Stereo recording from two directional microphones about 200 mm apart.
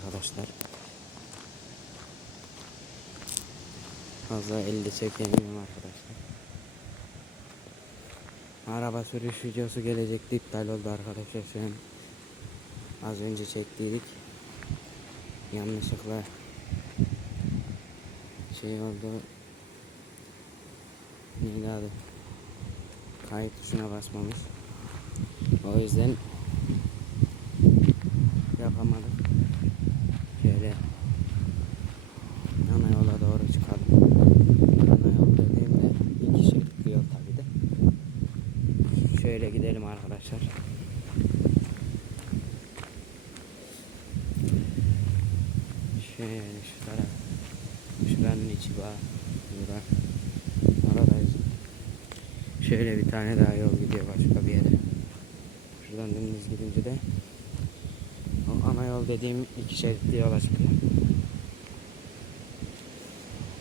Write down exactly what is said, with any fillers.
Arkadaşlar fazla elde çekemiyorum arkadaşlar. Araba sürüş videosu gelecekti, iptal oldu arkadaşlar. Şu an az önce çektiydik, yanlışlıkla şey oldu, neydi adı, kayıt tuşuna basmamış, o yüzden yapamadım. Şöyle ana yola doğru çıkalım. Ana yol dediğimde bir kişilik bir yol tabi de. Şöyle gidelim arkadaşlar. Şöyle şu taraf, şuranın içi var. Burada aradayız. Şöyle bir tane daha yol gidiyor başka bir yere. Şuradan dümdüz gidince de o ana yol dediğim iki şeritli yola çıkıyor.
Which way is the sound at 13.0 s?
15° left (ahead or behind).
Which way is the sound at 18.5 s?
20° left (ahead or behind).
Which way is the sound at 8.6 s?
10° left (ahead or behind).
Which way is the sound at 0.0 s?
10° left (ahead or behind).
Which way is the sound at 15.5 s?
15° left (ahead or behind).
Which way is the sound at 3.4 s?
10° right (ahead or behind).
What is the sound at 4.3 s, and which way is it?
Speech, 5° left (ahead or behind).